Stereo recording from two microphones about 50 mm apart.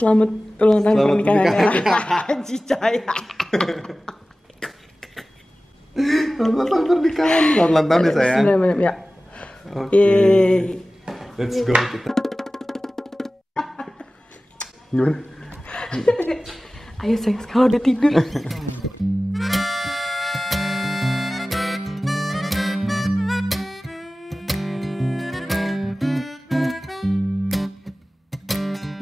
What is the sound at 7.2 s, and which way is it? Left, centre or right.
A woman's voice, centre.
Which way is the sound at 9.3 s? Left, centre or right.
Left.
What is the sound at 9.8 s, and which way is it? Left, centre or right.
A woman's voice, left.